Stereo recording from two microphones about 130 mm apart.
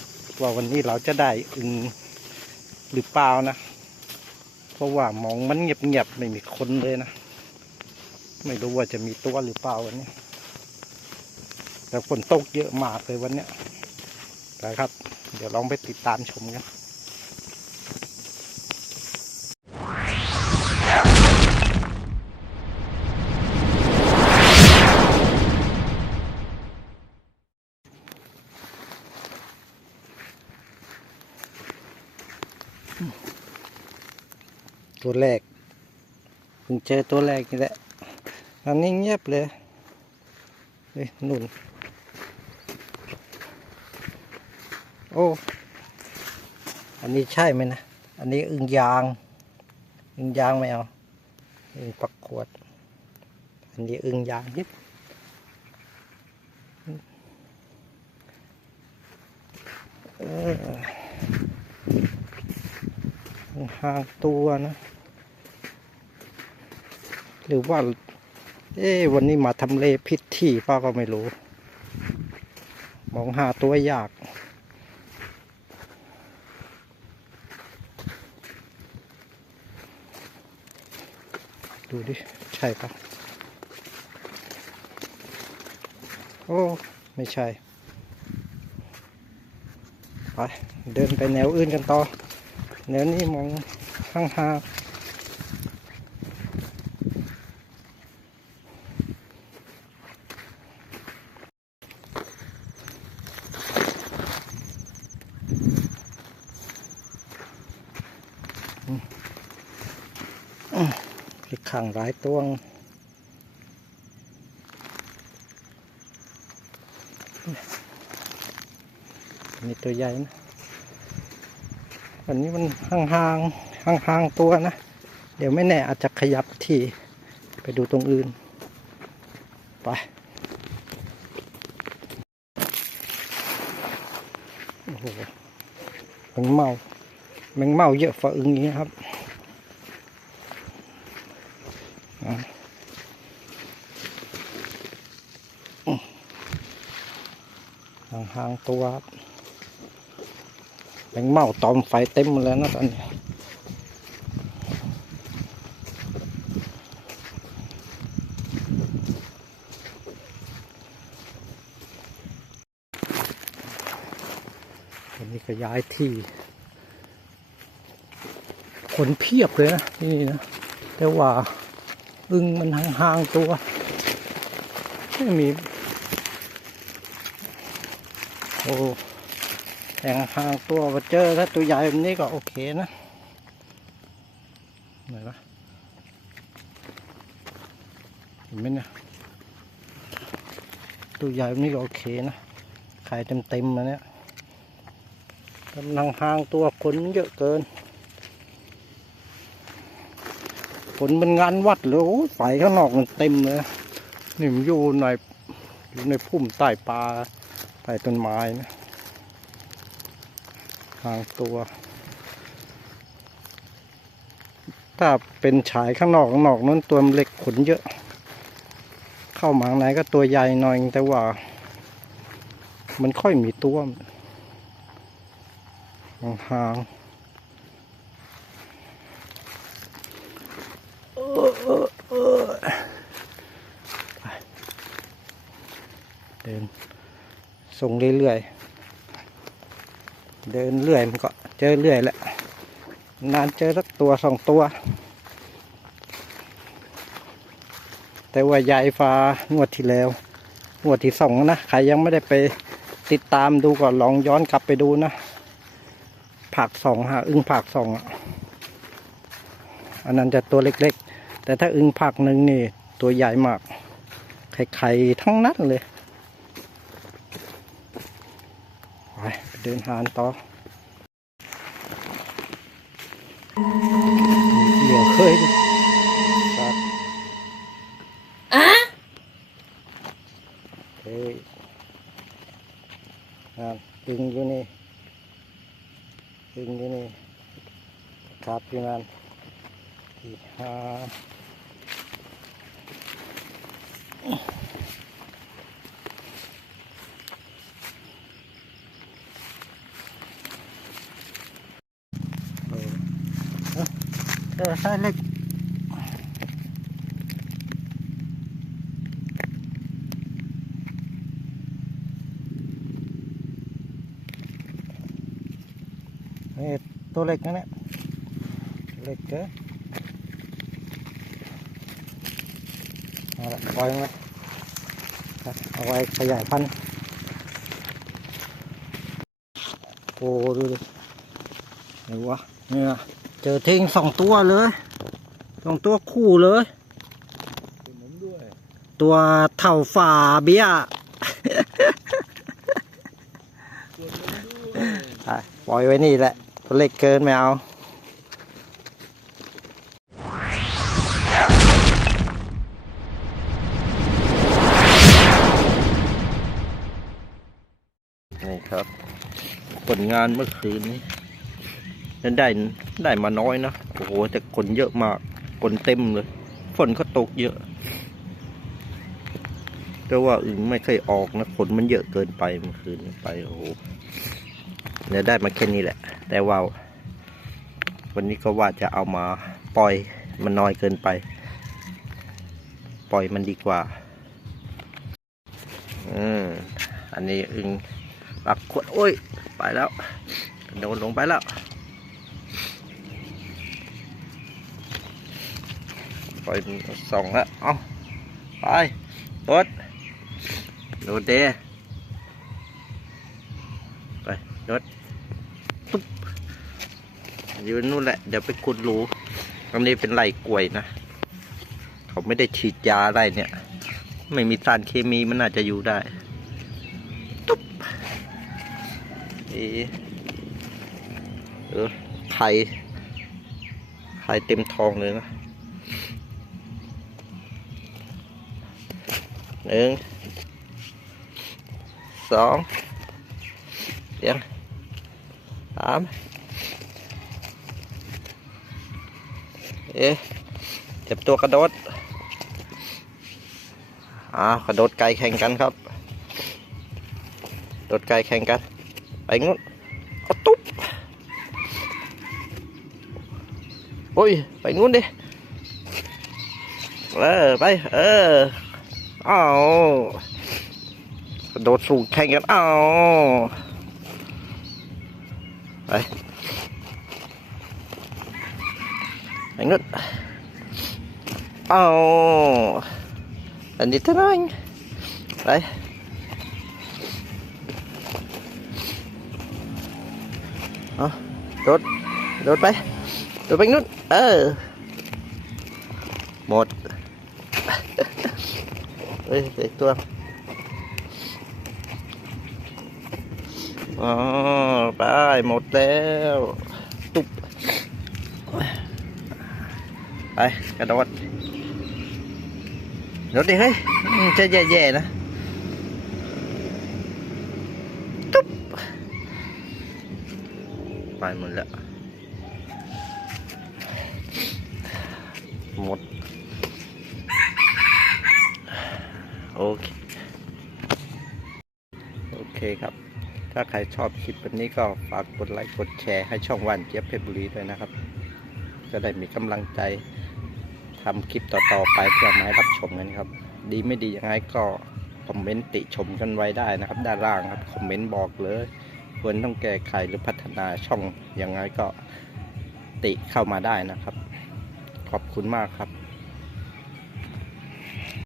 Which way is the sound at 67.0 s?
Centre (ahead or behind).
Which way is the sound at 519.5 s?
5° right (ahead or behind).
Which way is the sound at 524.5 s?
25° right (ahead or behind).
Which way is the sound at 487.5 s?
30° right (ahead or behind).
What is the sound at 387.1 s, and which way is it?
Speech, 10° right (ahead or behind).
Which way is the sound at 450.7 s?
15° right (ahead or behind).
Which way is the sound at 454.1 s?
25° right (ahead or behind).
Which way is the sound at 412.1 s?
15° right (ahead or behind).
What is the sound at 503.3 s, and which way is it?
Speech, 20° right (ahead or behind).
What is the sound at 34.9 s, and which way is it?
Speech, centre (ahead or behind).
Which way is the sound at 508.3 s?
20° right (ahead or behind).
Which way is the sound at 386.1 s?
20° right (ahead or behind).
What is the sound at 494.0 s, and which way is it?
Speech, 25° right (ahead or behind).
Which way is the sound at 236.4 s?
10° left (ahead or behind).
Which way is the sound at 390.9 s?
Centre (ahead or behind).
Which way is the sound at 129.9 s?
Centre (ahead or behind).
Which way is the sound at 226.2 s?
5° left (ahead or behind).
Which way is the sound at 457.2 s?
20° right (ahead or behind).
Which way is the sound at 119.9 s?
20° right (ahead or behind).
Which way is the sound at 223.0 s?
10° left (ahead or behind).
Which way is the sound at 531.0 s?
35° right (ahead or behind).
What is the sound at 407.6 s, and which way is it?
Speech, 10° right (ahead or behind).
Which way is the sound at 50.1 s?
Centre (ahead or behind).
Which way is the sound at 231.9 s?
20° right (ahead or behind).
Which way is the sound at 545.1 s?
25° right (ahead or behind).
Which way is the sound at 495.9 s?
35° right (ahead or behind).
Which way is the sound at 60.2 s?
Centre (ahead or behind).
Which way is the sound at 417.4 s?
20° right (ahead or behind).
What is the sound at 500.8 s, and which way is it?
Speech, 10° right (ahead or behind).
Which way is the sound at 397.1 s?
20° right (ahead or behind).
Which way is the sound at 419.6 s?
20° right (ahead or behind).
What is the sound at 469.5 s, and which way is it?
Speech, 25° right (ahead or behind).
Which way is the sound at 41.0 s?
Centre (ahead or behind).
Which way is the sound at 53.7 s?
5° right (ahead or behind).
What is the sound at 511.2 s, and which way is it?
Speech, 5° right (ahead or behind).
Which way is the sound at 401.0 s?
10° right (ahead or behind).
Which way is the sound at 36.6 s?
10° right (ahead or behind).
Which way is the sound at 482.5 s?
25° right (ahead or behind).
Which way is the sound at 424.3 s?
20° right (ahead or behind).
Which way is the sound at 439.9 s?
15° right (ahead or behind).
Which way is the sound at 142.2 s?
5° left (ahead or behind).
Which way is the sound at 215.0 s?
Centre (ahead or behind).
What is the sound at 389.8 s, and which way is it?
Speech, 5° left (ahead or behind).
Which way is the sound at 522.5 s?
20° right (ahead or behind).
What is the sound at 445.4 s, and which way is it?
Speech, 5° right (ahead or behind).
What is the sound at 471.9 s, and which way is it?
Speech, 15° right (ahead or behind).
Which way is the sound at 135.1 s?
5° right (ahead or behind).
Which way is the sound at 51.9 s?
5° right (ahead or behind).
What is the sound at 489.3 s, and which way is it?
Speech, 40° right (ahead or behind).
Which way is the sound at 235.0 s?
5° right (ahead or behind).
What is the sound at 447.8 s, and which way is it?
Speech, 10° right (ahead or behind).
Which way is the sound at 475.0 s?
25° right (ahead or behind).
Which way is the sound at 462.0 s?
20° right (ahead or behind).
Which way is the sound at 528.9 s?
35° right (ahead or behind).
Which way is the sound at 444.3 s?
5° right (ahead or behind).